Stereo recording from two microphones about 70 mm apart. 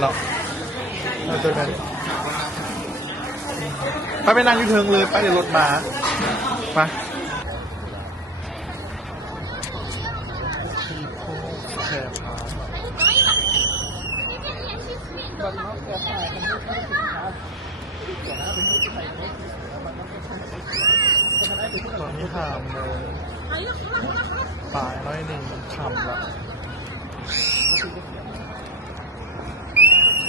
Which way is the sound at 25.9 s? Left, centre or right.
Right.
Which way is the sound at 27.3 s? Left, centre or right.
Right.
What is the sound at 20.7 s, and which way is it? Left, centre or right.
Speech, right.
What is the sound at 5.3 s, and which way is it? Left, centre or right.
Speech, right.